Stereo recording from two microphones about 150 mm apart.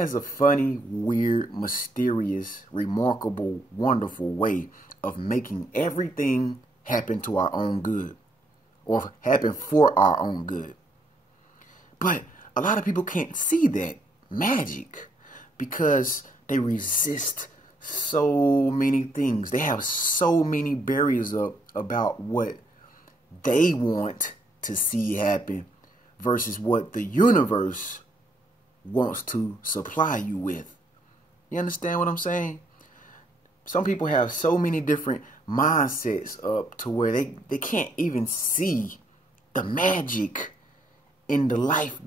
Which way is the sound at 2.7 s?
30° left (ahead or behind).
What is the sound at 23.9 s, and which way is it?
Speech, 60° left (ahead or behind).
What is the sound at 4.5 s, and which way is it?
Speech, 65° left (ahead or behind).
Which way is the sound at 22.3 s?
65° left (ahead or behind).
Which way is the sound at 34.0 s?
60° left (ahead or behind).